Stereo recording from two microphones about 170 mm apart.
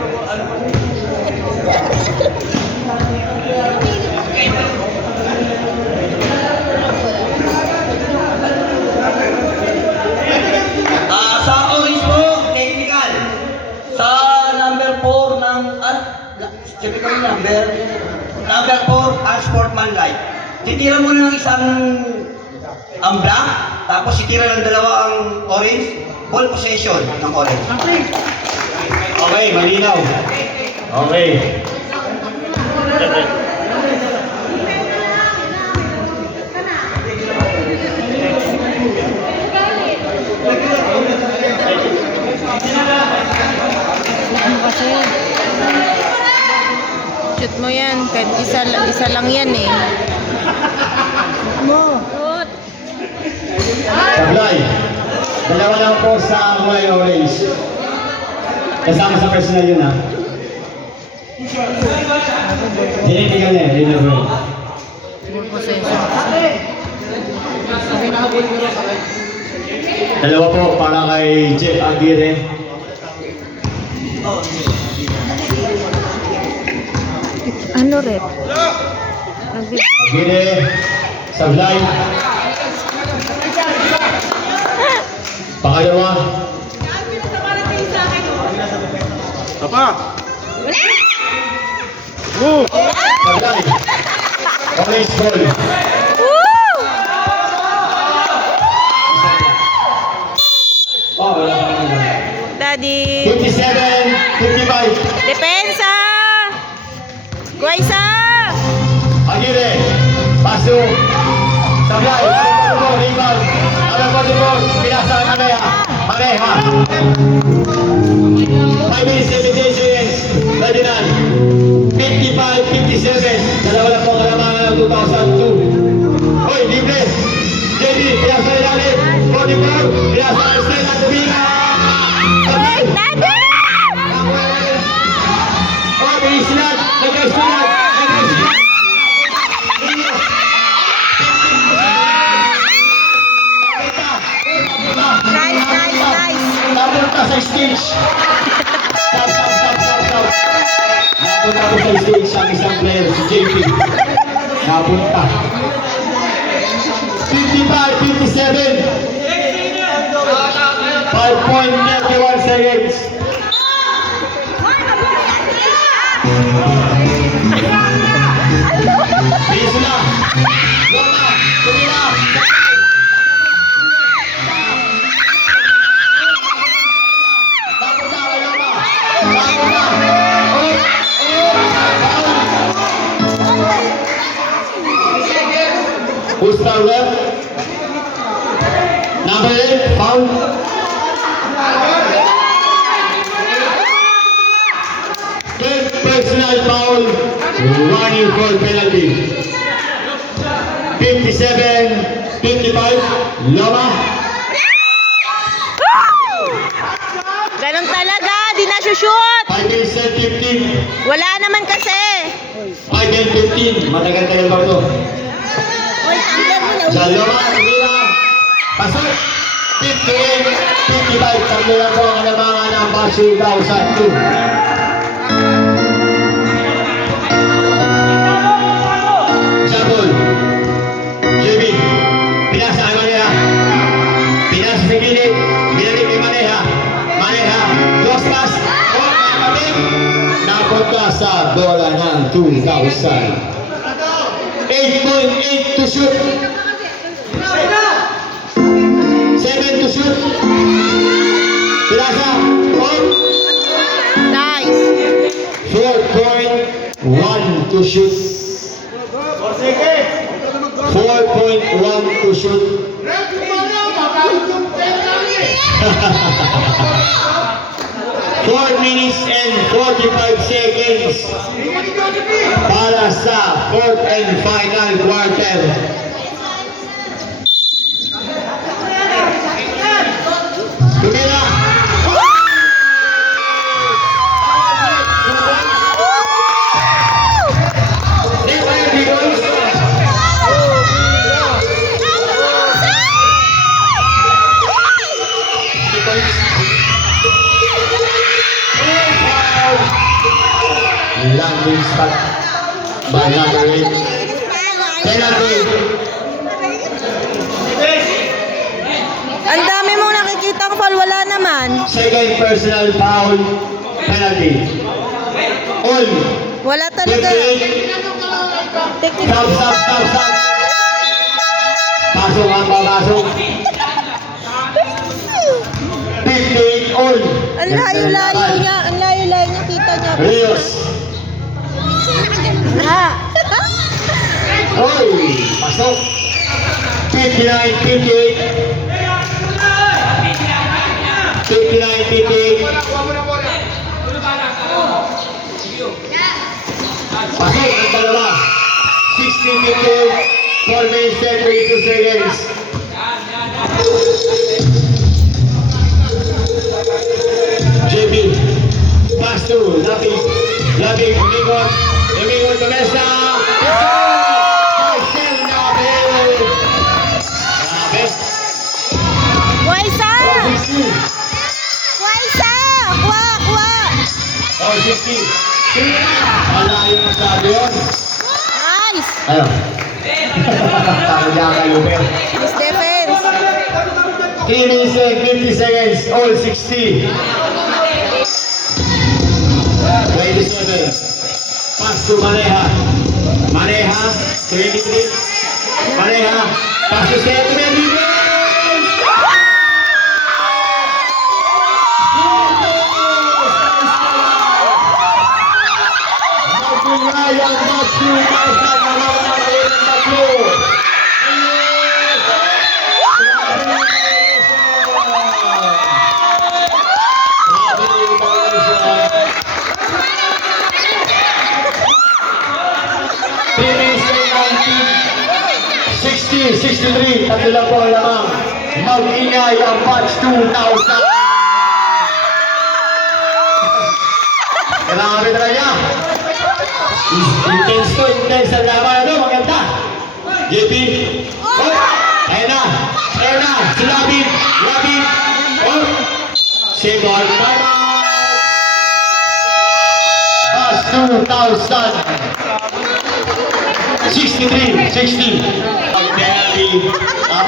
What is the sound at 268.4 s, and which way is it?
A man's voice, 40° right (ahead or behind).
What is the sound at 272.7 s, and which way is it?
A man's voice, 45° right (ahead or behind).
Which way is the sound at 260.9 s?
40° right (ahead or behind).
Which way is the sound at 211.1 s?
5° right (ahead or behind).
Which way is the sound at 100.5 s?
40° left (ahead or behind).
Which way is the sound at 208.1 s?
5° right (ahead or behind).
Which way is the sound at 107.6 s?
10° right (ahead or behind).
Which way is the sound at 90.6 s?
50° right (ahead or behind).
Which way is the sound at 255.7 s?
40° right (ahead or behind).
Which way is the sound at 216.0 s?
80° right.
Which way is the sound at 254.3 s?
5° right (ahead or behind).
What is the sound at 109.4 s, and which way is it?
Music, 10° left (ahead or behind).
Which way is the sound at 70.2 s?
10° left (ahead or behind).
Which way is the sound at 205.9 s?
15° right (ahead or behind).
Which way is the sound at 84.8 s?
10° left (ahead or behind).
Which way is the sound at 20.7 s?
25° right (ahead or behind).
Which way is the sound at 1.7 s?
30° right (ahead or behind).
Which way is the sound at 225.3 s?
15° right (ahead or behind).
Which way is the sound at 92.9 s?
5° left (ahead or behind).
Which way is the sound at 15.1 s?
25° right (ahead or behind).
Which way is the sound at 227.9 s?
35° right (ahead or behind).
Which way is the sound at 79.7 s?
50° right (ahead or behind).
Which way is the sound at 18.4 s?
25° right (ahead or behind).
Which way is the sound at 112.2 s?
10° right (ahead or behind).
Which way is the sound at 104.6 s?
10° left (ahead or behind).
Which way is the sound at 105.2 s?
Centre (ahead or behind).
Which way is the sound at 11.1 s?
30° right (ahead or behind).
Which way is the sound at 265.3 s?
30° right (ahead or behind).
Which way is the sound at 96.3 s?
5° left (ahead or behind).